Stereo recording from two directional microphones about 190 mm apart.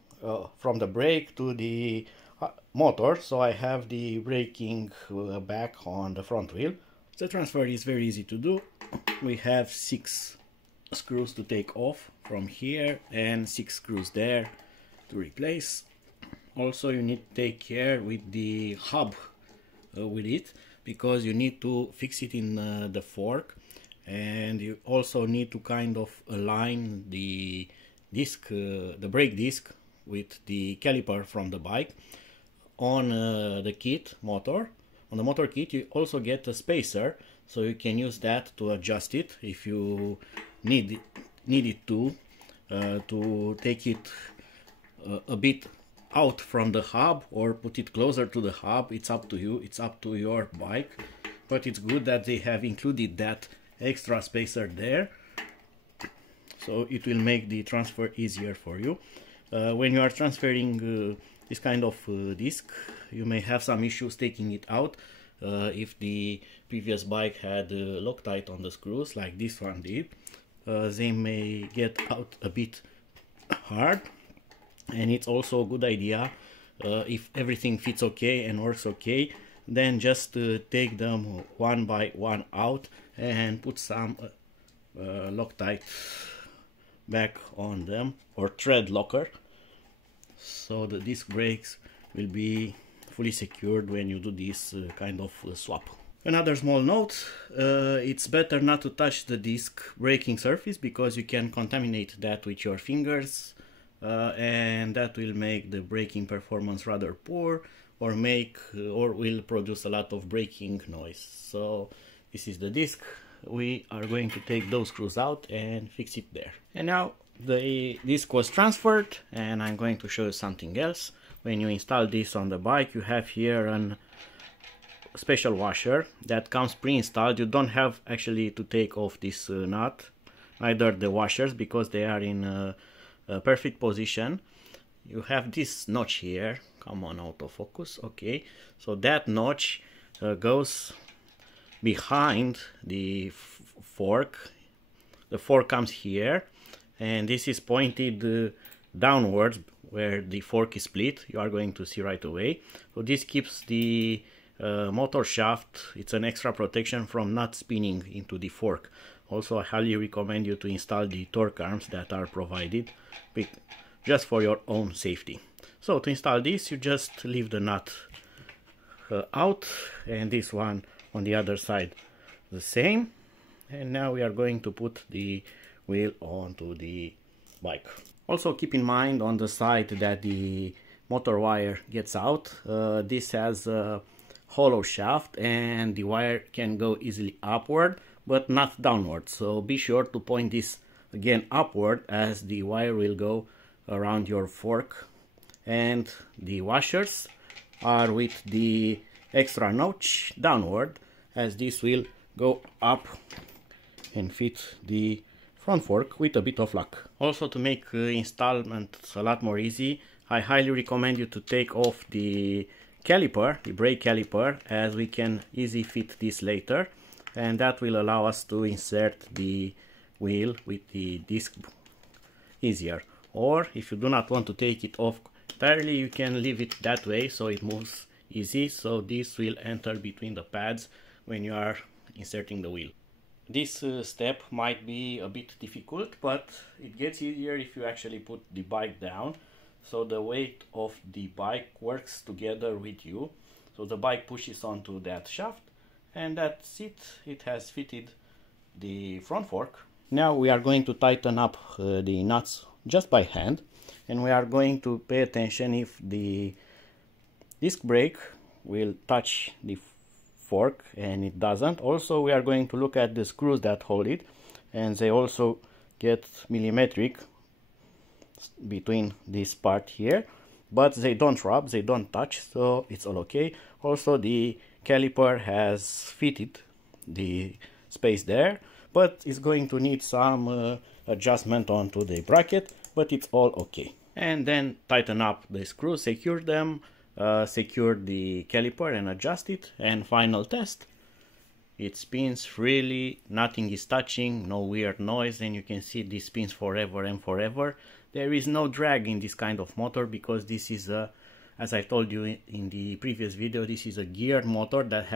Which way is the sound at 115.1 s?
20° left (ahead or behind).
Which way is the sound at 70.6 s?
50° left (ahead or behind).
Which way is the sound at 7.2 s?
50° left (ahead or behind).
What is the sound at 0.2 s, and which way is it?
Speech, centre (ahead or behind).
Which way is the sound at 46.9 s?
60° left (ahead or behind).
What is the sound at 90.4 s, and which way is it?
Speech, 50° left (ahead or behind).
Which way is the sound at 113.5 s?
5° right (ahead or behind).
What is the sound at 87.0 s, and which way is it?
Speech, 40° left (ahead or behind).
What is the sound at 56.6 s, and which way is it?
Speech, 50° left (ahead or behind).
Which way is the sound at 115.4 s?
35° left (ahead or behind).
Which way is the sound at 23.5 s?
45° left (ahead or behind).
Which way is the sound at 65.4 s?
50° left (ahead or behind).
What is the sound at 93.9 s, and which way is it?
Speech, 45° left (ahead or behind).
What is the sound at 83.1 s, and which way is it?
Speech, 60° left (ahead or behind).